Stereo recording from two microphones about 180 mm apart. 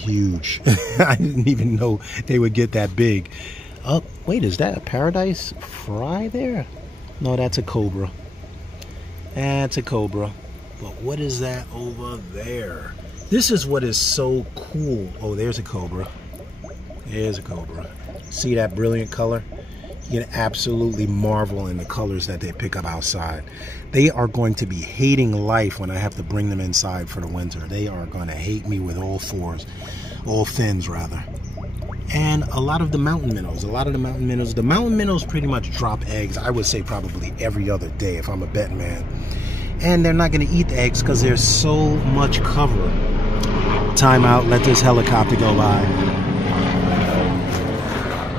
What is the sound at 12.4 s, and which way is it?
Speech, 5° left (ahead or behind).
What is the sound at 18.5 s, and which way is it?
Speech, 5° right (ahead or behind).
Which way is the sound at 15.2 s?
10° right (ahead or behind).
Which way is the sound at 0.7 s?
15° right (ahead or behind).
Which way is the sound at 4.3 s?
10° left (ahead or behind).